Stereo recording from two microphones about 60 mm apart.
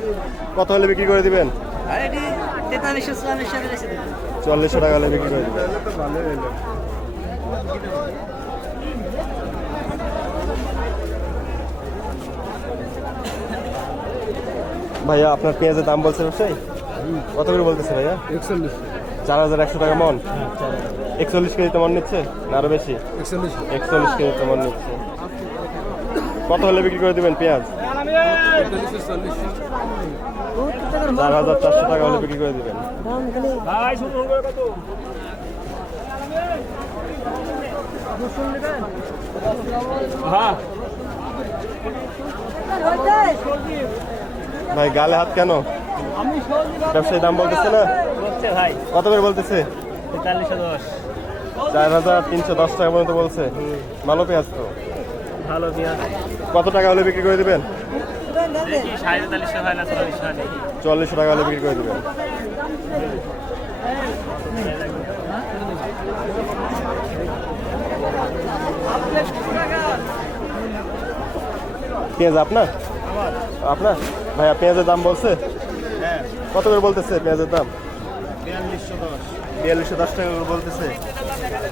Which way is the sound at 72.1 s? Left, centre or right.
Left.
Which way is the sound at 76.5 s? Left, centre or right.
Left.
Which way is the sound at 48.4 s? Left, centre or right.
Left.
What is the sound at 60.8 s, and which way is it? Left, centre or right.
Speech, left.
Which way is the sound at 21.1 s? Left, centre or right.
Left.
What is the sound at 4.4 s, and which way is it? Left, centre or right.
Speech, left.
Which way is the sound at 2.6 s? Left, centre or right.
Centre.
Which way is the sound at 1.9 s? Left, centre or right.
Centre.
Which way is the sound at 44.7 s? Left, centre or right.
Left.